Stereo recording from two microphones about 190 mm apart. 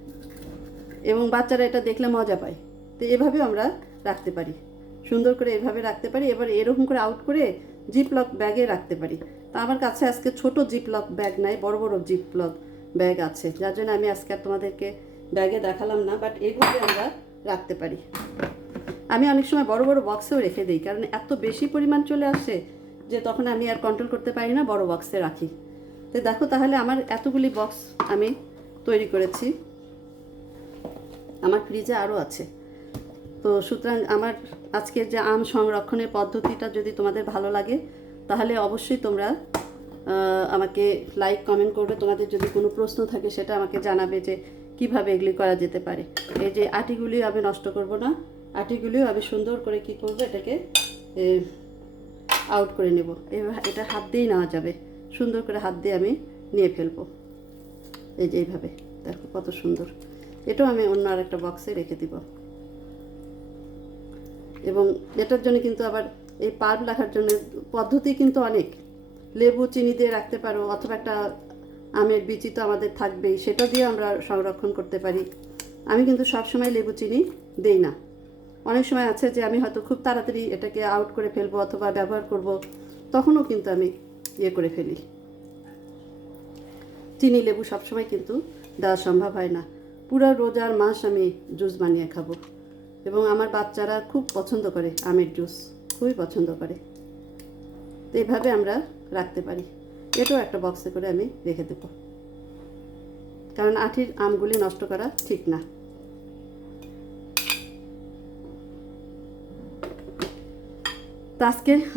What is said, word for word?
এবং বাচ্চারা এটা দেখলে মজা পায়। তো এভাবেও আমরা রাখতে পারি, সুন্দর করে এভাবে রাখতে পারি। এবার এরকম করে আউট করে জিপলক ব্যাগে রাখতে পারি। তা আমার কাছে আজকে ছোট জিপলক ব্যাগ নাই, বড় বড় জিপলক ব্যাগ আছে, যার জন্য আমি আজকে আর তোমাদেরকে ব্যাগে দেখালাম না, বাট এইভাবে আমরা রাখতে পারি। আমি অনেক সময় বড় বড় বক্সেও রেখে দিই, কারণ এত বেশি পরিমাণ চলে আসে যে তখন আমি আর কন্ট্রোল করতে পারি না, বড় বক্সে রাখি। তো দেখো তাহলে আমার এতগুলি বক্স আমি তৈরি করেছি, আমার ফ্রিজে আরও আছে। তো সুতরাং আমার আজকের যে আম সংরক্ষণের পদ্ধতিটা যদি তোমাদের ভালো লাগে তাহলে অবশ্যই তোমরা আমাকে লাইক কমেন্ট করবে। তোমাদের যদি কোনো প্রশ্ন থাকে সেটা আমাকে জানাবে যে কিভাবে এগুলি করা যেতে পারে। এই যে আটিগুলিও আমি নষ্ট করব না, আটিগুলিও আমি সুন্দর করে কি করব, এটাকে আউট করে নেব। এটা হাত দিয়েই নেওয়া যাবে, সুন্দর করে হাত দিয়ে আমি নিয়ে ফেলবো। এই যে এইভাবে দেখো কত সুন্দর। এটাও আমি অন্য আর একটা বক্সে রেখে দিব। এবং এটার জন্য কিন্তু আবার এই পাল্প রাখার জন্য পদ্ধতি কিন্তু অনেক। লেবু চিনি দিয়ে রাখতে পারো, অথবা একটা আমের বিচি তো আমাদের থাকবেই, সেটা দিয়ে আমরা সংরক্ষণ করতে পারি। আমি কিন্তু সবসময় লেবু চিনি দেই না। অনেক সময় আছে যে আমি হয়তো খুব তাড়াতাড়ি এটাকে আউট করে ফেলবো অথবা ব্যবহার করব, তখনও কিন্তু আমি ইয়ে করে ফেলি। চিনি লেবু সবসময় কিন্তু দেওয়া সম্ভব হয় না। পুরো রোজার মাস আমি জুস বানিয়ে খাবো, এবং আমার বাচ্চারা খুব পছন্দ করে আমের জুস, খুবই পছন্দ করে। তো এইভাবে আমরা রাখতে পারি। এটাও একটা বক্সে করে আমি রেখে দেব, কারণ আঠির আমগুলি নষ্ট করা ঠিক না। তো আজকে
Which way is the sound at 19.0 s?
15° right (ahead or behind).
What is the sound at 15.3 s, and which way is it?
A woman's voice, 25° right (ahead or behind).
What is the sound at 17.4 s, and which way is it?
A woman's voice, 20° right (ahead or behind).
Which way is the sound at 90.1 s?
15° right (ahead or behind).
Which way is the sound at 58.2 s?
20° right (ahead or behind).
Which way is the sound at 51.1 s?
30° right (ahead or behind).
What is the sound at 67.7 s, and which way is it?
A woman's voice, 20° right (ahead or behind).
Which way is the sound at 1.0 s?
10° right (ahead or behind).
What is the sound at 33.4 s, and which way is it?
A woman's voice, 15° right (ahead or behind).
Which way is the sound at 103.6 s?
15° right (ahead or behind).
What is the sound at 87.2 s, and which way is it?
A woman's voice, 15° right (ahead or behind).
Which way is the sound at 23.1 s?
20° right (ahead or behind).